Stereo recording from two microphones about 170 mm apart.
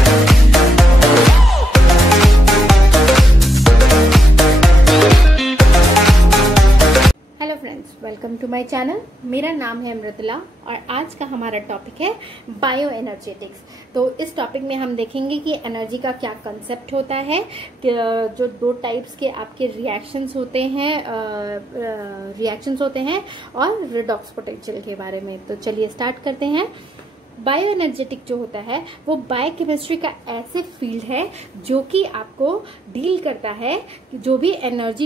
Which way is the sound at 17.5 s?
30° right (ahead or behind).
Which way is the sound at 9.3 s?
15° right (ahead or behind).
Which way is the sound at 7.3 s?
20° right (ahead or behind).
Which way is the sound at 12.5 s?
25° right (ahead or behind).